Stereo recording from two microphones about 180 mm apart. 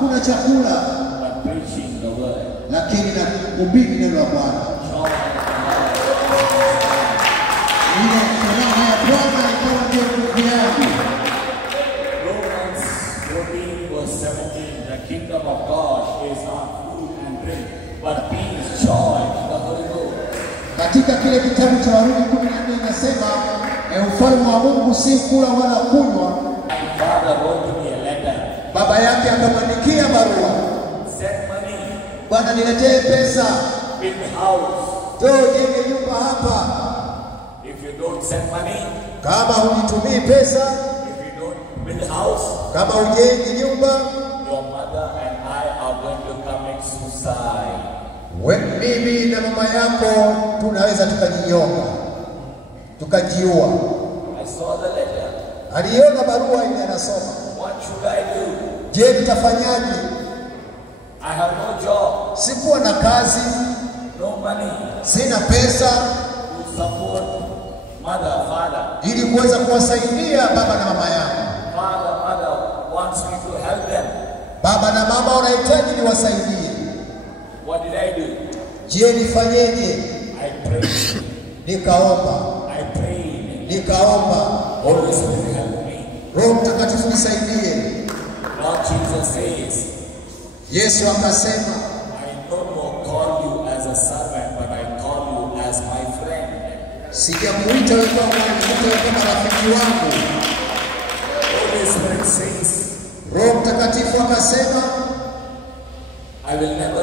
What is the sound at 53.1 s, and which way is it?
A man's voice, 15° left (ahead or behind).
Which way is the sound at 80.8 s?
5° right (ahead or behind).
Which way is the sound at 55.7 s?
15° left (ahead or behind).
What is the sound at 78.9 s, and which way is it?
A man's voice, 35° left (ahead or behind).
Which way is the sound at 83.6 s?
55° left (ahead or behind).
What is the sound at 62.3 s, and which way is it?
A man's voice, 5° left (ahead or behind).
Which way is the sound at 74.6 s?
20° left (ahead or behind).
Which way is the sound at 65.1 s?
Centre (ahead or behind).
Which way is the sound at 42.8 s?
15° right (ahead or behind).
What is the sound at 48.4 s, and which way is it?
A man's voice, 10° left (ahead or behind).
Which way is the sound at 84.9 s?
60° left (ahead or behind).